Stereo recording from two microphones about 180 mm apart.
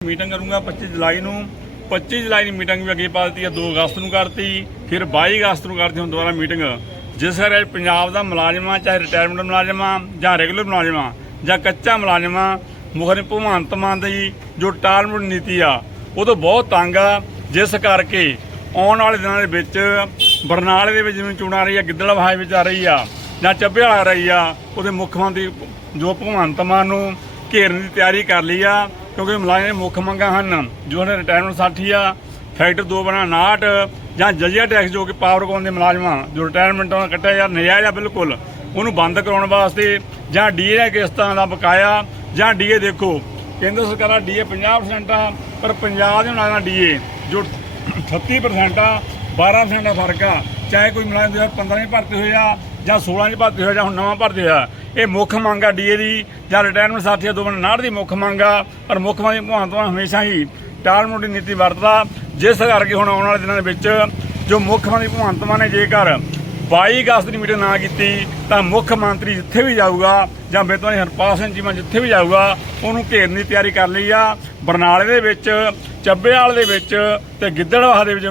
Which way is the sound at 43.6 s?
25° right (ahead or behind).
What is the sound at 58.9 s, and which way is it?
Speech, centre (ahead or behind).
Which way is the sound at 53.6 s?
15° left (ahead or behind).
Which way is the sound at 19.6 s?
5° left (ahead or behind).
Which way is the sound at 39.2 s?
Centre (ahead or behind).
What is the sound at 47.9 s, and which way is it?
Speech, 40° left (ahead or behind).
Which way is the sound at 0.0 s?
35° left (ahead or behind).